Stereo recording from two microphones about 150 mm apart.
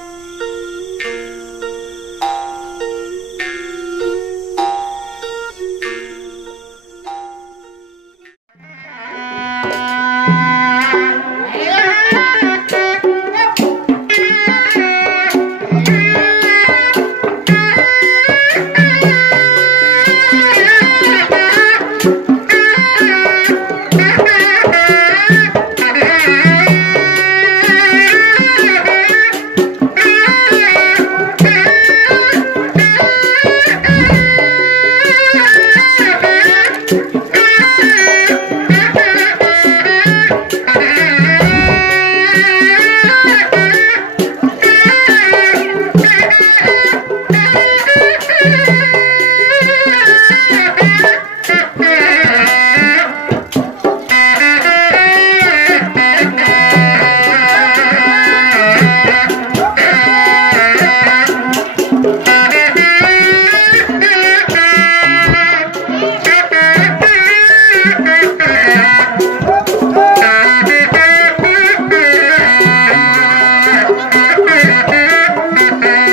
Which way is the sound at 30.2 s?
65° left (ahead or behind).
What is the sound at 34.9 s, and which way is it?
Music, 65° left (ahead or behind).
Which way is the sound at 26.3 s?
70° left (ahead or behind).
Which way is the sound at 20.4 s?
65° left (ahead or behind).